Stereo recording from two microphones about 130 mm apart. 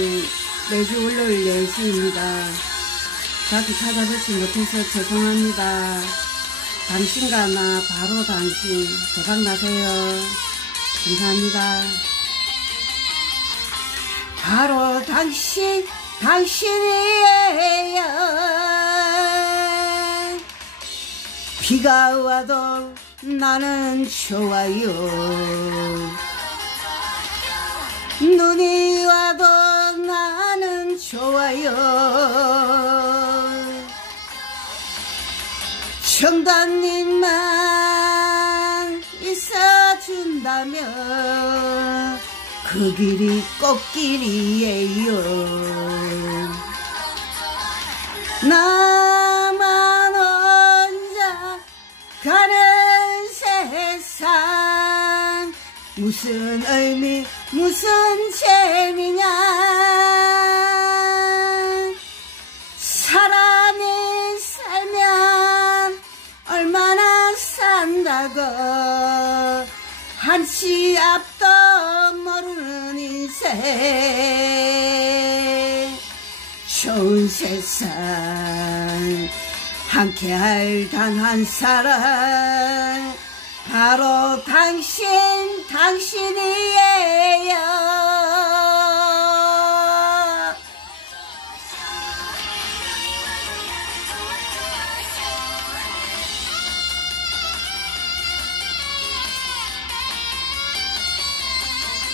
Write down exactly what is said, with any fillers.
매주 월요일 네 시입니다. 자주 찾아뵙지 못해서 죄송합니다. 당신가나 바로 당신 대박나세요. 감사합니다. 바로 당신 당신이에요. 비가 와도 나는 좋아요. 눈이 와도 나는 좋아요. 정답님만 있어준다면 그 길이 꽃길이에요. 나만 혼자 가는 세상 무슨 의미 무슨 재미냐. 사람이 살면 얼마나 산다고 한치 앞도 모르는 인생. 좋은 세상 함께할 단 한 사람 바로 당신 당신이에요.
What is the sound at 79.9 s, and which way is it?
Music, 50° left (ahead or behind).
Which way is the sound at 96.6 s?
30° left (ahead or behind).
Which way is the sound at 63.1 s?
45° left (ahead or behind).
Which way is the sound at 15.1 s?
45° left (ahead or behind).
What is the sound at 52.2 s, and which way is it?
Female singing, 45° left (ahead or behind).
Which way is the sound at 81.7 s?
50° left (ahead or behind).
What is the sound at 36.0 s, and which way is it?
Music, 45° left (ahead or behind).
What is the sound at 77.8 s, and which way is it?
Music, 50° left (ahead or behind).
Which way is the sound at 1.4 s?
30° left (ahead or behind).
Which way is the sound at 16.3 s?
40° left (ahead or behind).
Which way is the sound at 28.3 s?
45° left (ahead or behind).